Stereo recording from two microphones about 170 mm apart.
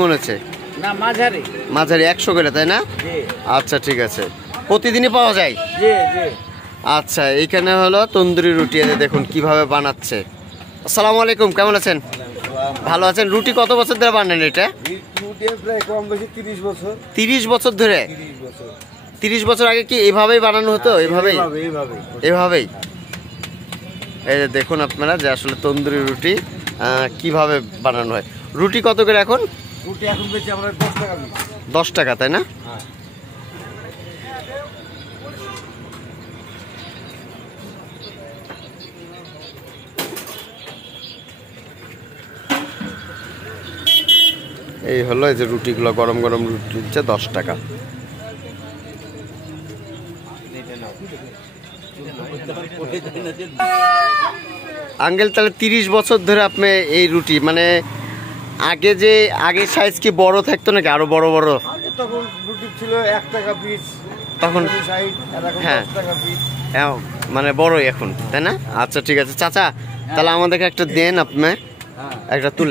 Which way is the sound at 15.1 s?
30° left (ahead or behind).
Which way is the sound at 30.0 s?
35° left (ahead or behind).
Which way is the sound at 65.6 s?
5° left (ahead or behind).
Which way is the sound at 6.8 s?
Centre (ahead or behind).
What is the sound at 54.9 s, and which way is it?
Speech, 5° left (ahead or behind).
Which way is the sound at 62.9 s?
25° left (ahead or behind).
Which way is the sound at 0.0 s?
5° right (ahead or behind).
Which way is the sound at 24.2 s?
5° right (ahead or behind).